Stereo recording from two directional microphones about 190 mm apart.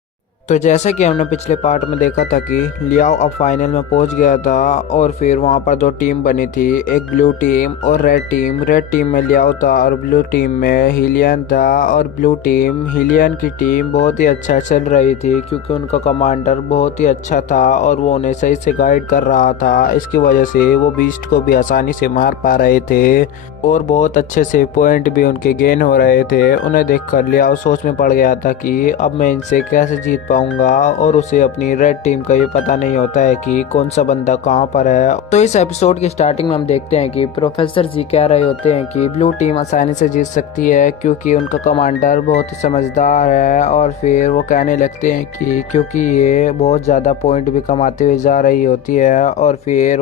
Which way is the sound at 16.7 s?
35° left (ahead or behind).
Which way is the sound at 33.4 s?
40° left (ahead or behind).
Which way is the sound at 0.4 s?
40° left (ahead or behind).